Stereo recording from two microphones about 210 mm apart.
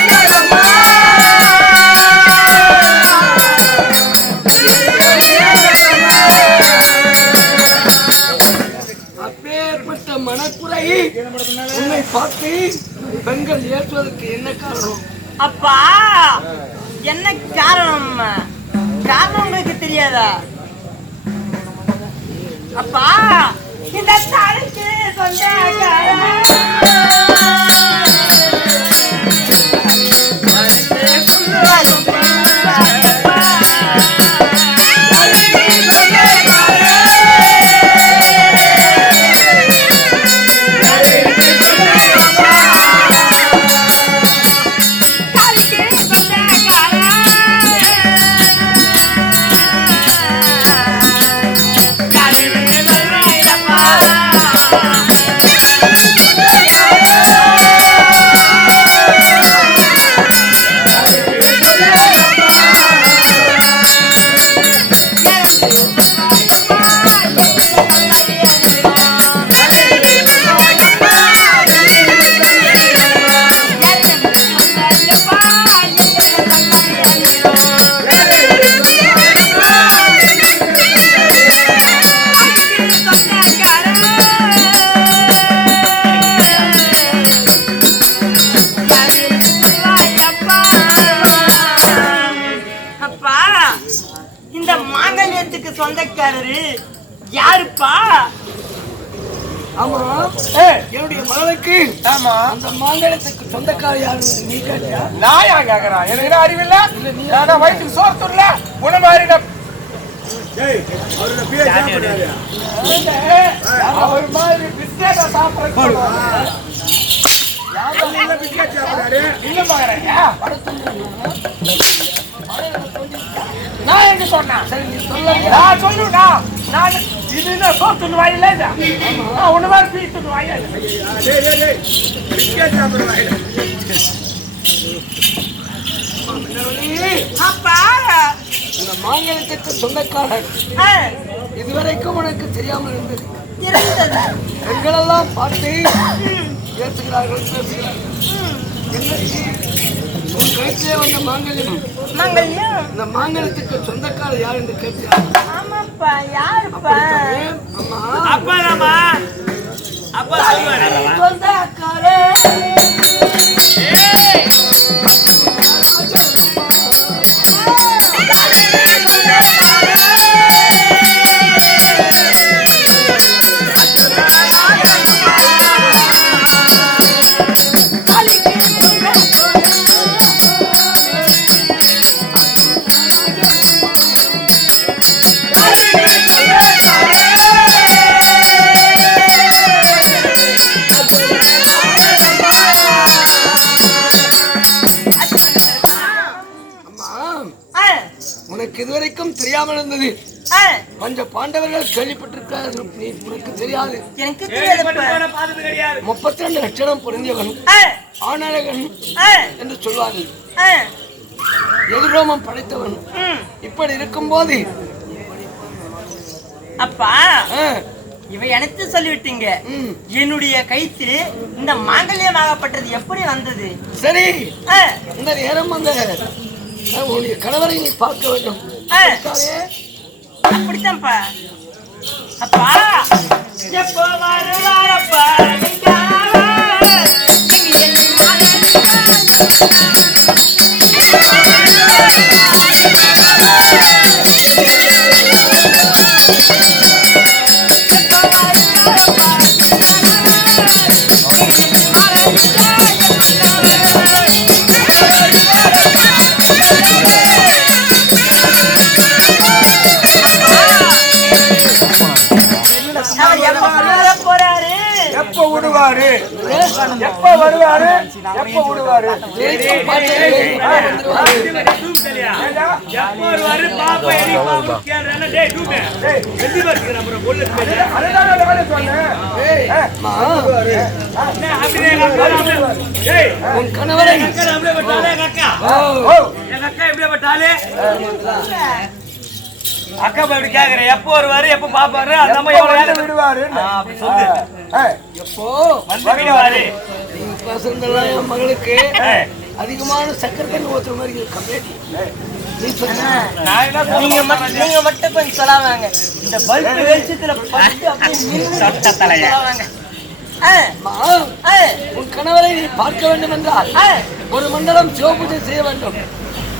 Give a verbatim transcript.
அப்பேற்பட்ட மனக்குறை உன்னை பார்த்து பெண்கள் ஏற்றுவதற்கு என்ன காரணம்? அப்பா என்ன காரணம்? காரணம் உங்களுக்கு தெரியாதா? அப்பா இந்த தாய்க்கு சொந்த சொந்தக்காரரு யாருப்பா? ஆமா என்னுடைய மகளுக்கு ஆமா அந்த மாங்கலத்துக்கு சொந்தக்காரர் யாரு நீ கேட்டியா? நான் ஏன் கேக்குறேன்? எனக்கு அறிவில்ல. நான் வயிற்றுக்கு சோறு துறல உன மாதிரி அவர் மாதிரி பிஸ்கெட்டை சாப்பிடுறேன். இல்ல மகன் நான் என்ன சொன்னேன்? நான் சொல்லுடா நான் இது சோத்து வாயில ஒண்ணு மாதிரி பீத்து வாயில அப்பா இந்த மாங்கலத்துக்கு சொந்தக்காரர் இதுவரைக்கும் உனக்கு தெரியாமல் இருந்தது. பெண்களெல்லாம் பார்த்து ஏற்றுகிறார்கள், கழுத்திலே வந்த மாங்கல்யம் மாங்கல்யம் இந்த மாங்கலத்துக்கு சொந்தக்காரர் யார் என்று கேட்கிறார். ஆமாப்பா யாருப்பா? அம்மா அப்பா அப்பா சொந்தக்காரே இதுவரைக்கும் தெரியாமல் இருந்தது. பஞ்ச பாண்டவர்கள் கேள்விப்பட்டிருக்கிறார்கள், நீ உனக்கு தெரியாது. முப்பத்தி ரெண்டு லட்சணம் பொருந்தியவன் ஆனழகன் என்று சொல்வார்கள். எதிரோமம் படைத்தவன். இப்படி இருக்கும் போது அப்பா இவை அனைத்து சொல்லிவிட்டீங்க. என்னுடைய கைத்தில் இந்த மாங்கல்யமாகப்பட்டது எப்படி வந்தது? சரி, இந்த நேரம் அந்த உன்னுடைய கணவரை நீ பார்க்க வேண்டும். அப்படித்தான்ப்பா. அப்பா எப்போ வருவாரப்பா? எப்ப விடுவாரு? எப்ப வருவாரு? எப்ப விடுவாரு? உன் கணவரை அக்கா எப்படி கேக்குறேன்? எப்போ வருவாரு? எப்ப பாப்பாரு? அந்த அம்மா எவ்வளவு விடுவாரு? எப்போ விடுவாரு? என் மகளுக்கு அதிகமான சக்கரை ஊத்துற மாதிரி கம்மியாடி நீங்க மட்டும் கொஞ்சம் சொல்லாவாங்க. இந்த பல்பு வெளிச்சத்துல உன் கணவரை நீ பார்க்க வேண்டும் என்றால் ஒரு மண்டலம் சிவபூஜை செய்ய வேண்டும்.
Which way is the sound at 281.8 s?
5° right (ahead or behind).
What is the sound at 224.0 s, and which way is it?
Speech, centre (ahead or behind).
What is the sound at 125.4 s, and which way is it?
Speech, 15° right (ahead or behind).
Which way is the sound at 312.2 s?
Centre (ahead or behind).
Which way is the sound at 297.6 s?
Centre (ahead or behind).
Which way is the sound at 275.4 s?
5° right (ahead or behind).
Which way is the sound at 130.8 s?
15° right (ahead or behind).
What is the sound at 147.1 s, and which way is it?
Speech, centre (ahead or behind).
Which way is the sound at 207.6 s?
10° left (ahead or behind).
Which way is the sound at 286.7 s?
10° left (ahead or behind).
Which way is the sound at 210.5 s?
10° left (ahead or behind).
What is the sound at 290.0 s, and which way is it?
A man's voice, 10° left (ahead or behind).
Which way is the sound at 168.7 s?
5° right (ahead or behind).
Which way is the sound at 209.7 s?
Centre (ahead or behind).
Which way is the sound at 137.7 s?
15° left (ahead or behind).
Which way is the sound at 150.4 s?
5° left (ahead or behind).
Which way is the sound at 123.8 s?
25° right (ahead or behind).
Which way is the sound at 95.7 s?
Centre (ahead or behind).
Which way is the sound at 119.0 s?
20° right (ahead or behind).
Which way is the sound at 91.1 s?
5° left (ahead or behind).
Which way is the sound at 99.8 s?
10° right (ahead or behind).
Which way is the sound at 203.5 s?
Centre (ahead or behind).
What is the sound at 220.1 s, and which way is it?
A woman's voice, 10° left (ahead or behind).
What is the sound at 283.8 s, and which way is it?
Speech, centre (ahead or behind).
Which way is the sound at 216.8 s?
10° left (ahead or behind).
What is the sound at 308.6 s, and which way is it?
Speech, 45° left (ahead or behind).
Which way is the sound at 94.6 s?
5° left (ahead or behind).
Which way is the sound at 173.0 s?
Centre (ahead or behind).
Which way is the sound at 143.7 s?
10° right (ahead or behind).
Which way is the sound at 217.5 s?
Centre (ahead or behind).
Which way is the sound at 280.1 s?
Centre (ahead or behind).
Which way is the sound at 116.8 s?
25° right (ahead or behind).